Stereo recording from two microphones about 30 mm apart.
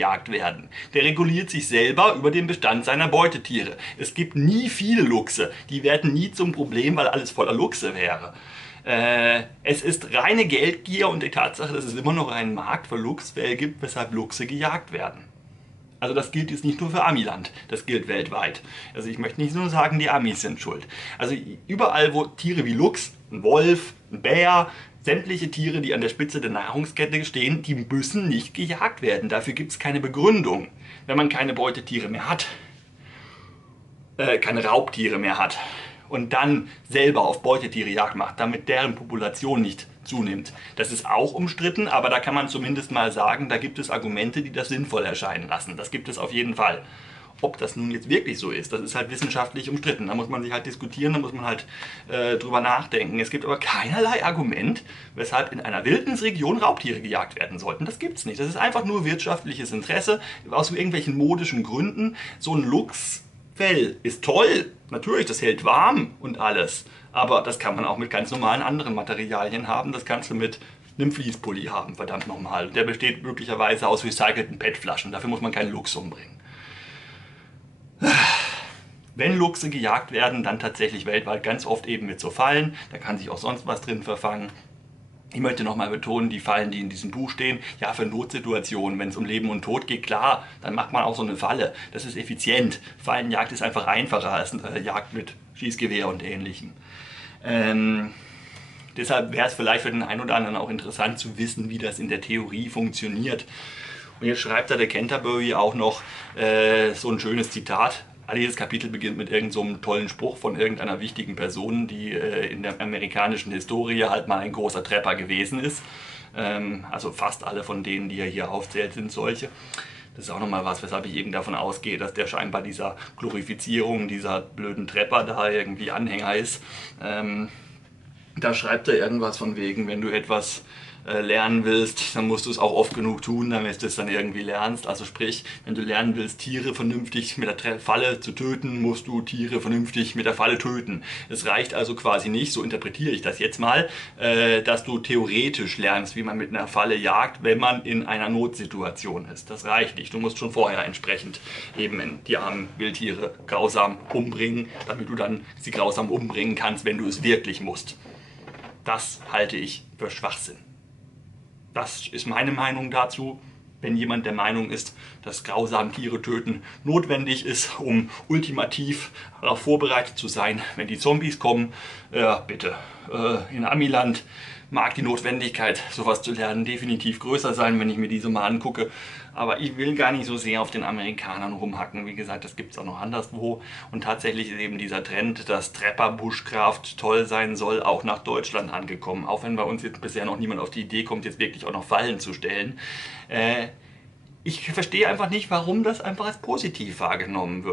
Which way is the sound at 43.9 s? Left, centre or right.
Centre.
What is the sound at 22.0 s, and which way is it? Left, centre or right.
Speech, centre.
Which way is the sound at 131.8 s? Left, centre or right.
Centre.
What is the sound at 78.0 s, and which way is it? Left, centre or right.
Speech, centre.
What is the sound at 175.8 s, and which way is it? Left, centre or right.
Speech, centre.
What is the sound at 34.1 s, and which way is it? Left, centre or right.
A man's voice, centre.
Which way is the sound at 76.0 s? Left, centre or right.
Centre.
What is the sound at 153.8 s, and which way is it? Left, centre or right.
Speech, centre.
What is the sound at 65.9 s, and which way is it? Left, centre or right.
Speech, centre.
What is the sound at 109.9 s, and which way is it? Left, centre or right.
Speech, centre.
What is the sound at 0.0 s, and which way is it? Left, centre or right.
Speech, centre.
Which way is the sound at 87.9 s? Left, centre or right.
Centre.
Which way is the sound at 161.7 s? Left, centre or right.
Centre.